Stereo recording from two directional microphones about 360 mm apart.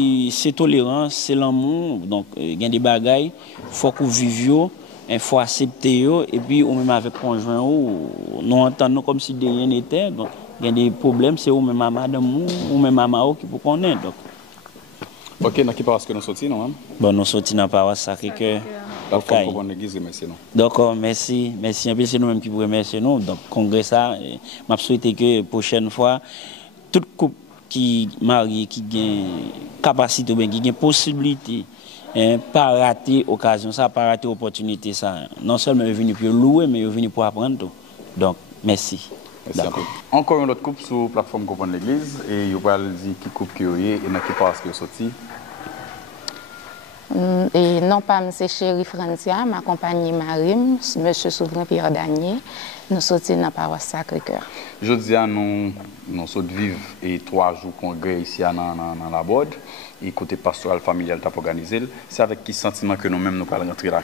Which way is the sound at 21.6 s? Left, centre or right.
Centre.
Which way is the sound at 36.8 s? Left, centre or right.
Centre.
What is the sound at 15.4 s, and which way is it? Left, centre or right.
Speech, centre.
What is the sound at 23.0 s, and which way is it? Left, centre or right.
Speech, centre.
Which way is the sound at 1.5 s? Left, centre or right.
Left.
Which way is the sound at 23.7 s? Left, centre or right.
Centre.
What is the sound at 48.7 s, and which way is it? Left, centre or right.
Speech, centre.